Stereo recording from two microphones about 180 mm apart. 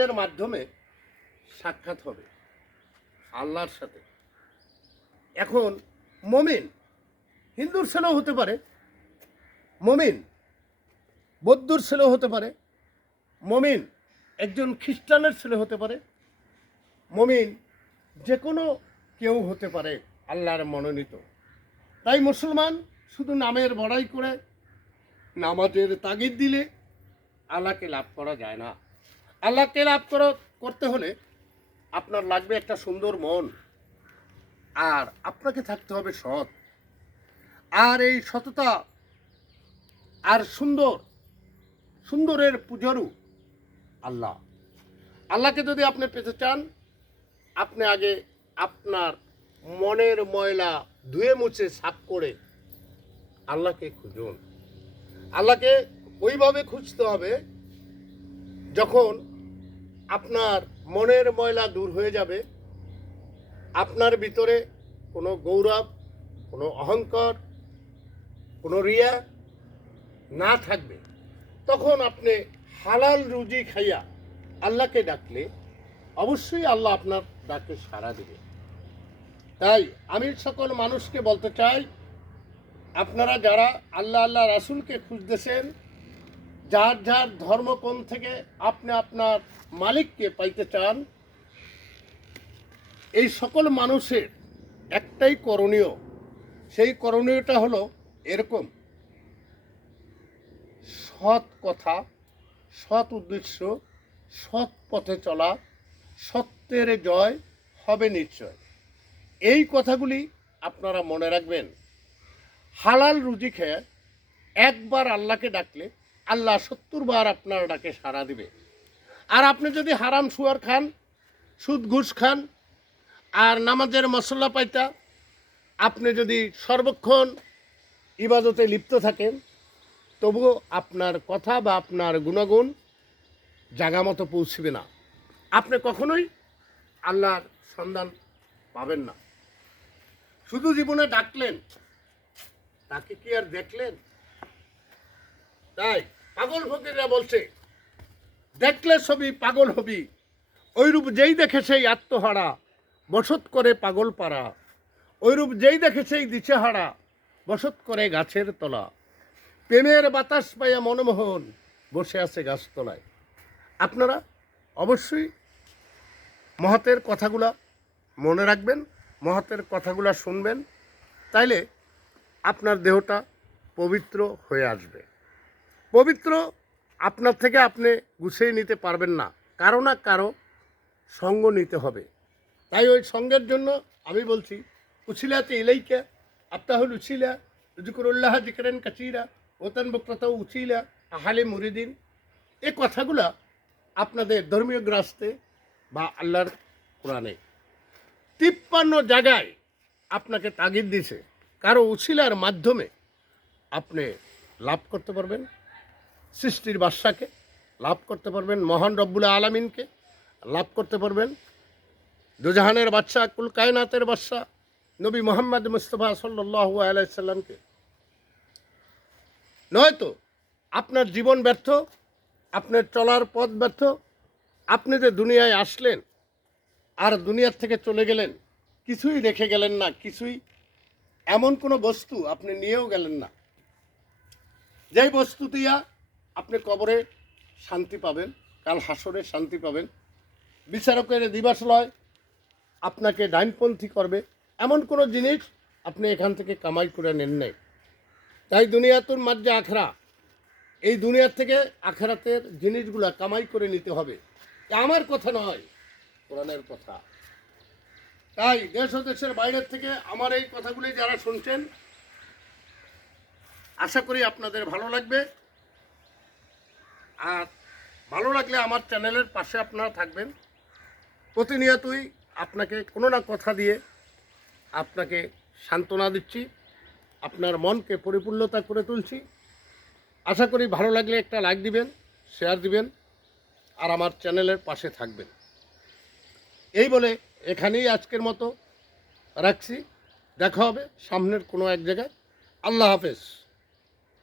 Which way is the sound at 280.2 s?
10° left (ahead or behind).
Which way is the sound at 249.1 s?
40° left (ahead or behind).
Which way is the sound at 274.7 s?
Centre (ahead or behind).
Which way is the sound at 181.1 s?
15° left (ahead or behind).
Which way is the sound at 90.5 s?
30° left (ahead or behind).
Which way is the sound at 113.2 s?
10° right (ahead or behind).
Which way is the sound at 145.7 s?
5° left (ahead or behind).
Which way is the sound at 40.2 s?
Centre (ahead or behind).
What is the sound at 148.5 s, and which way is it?
A man's voice, 5° left (ahead or behind).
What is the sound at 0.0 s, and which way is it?
A man's voice, 10° left (ahead or behind).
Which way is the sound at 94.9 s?
5° right (ahead or behind).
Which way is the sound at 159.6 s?
15° left (ahead or behind).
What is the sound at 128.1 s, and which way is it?
A man's voice, 15° left (ahead or behind).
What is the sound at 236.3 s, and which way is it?
Speech, 35° left (ahead or behind).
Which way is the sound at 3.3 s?
Centre (ahead or behind).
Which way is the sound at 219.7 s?
10° left (ahead or behind).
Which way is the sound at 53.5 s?
5° left (ahead or behind).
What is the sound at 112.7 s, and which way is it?
Speech, 10° right (ahead or behind).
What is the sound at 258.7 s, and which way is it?
A man's voice, 25° left (ahead or behind).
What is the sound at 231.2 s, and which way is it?
Speech, 20° left (ahead or behind).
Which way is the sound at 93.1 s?
40° left (ahead or behind).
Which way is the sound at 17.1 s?
10° left (ahead or behind).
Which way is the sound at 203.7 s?
5° left (ahead or behind).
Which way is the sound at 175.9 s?
10° left (ahead or behind).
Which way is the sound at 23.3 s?
5° left (ahead or behind).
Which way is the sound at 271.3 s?
Centre (ahead or behind).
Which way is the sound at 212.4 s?
10° left (ahead or behind).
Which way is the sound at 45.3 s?
5° right (ahead or behind).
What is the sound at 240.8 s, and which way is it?
Speech, 30° left (ahead or behind).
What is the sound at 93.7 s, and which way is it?
Speech, 25° left (ahead or behind).